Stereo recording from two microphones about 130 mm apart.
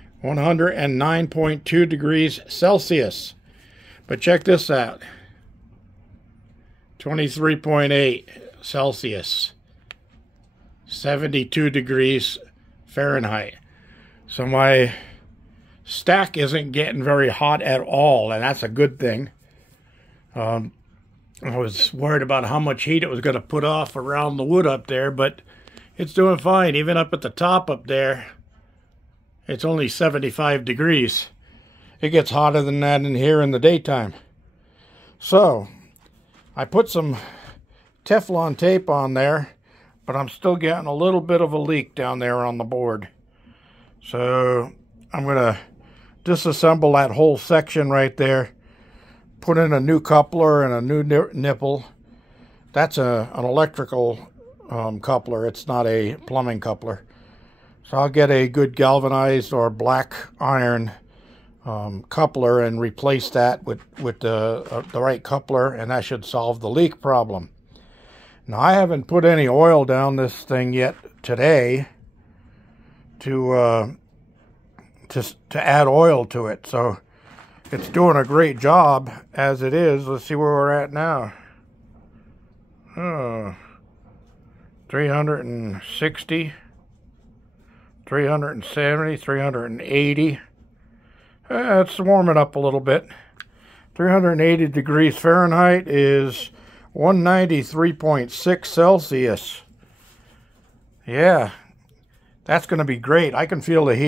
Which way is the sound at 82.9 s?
5° right (ahead or behind).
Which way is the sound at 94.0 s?
10° left (ahead or behind).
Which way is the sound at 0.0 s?
Centre (ahead or behind).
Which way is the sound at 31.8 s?
5° left (ahead or behind).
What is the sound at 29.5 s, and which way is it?
Speech, centre (ahead or behind).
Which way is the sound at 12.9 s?
5° left (ahead or behind).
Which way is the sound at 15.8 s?
5° left (ahead or behind).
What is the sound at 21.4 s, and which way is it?
Speech, 5° left (ahead or behind).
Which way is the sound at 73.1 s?
5° left (ahead or behind).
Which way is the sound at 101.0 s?
Centre (ahead or behind).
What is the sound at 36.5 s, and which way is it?
Speech, 5° left (ahead or behind).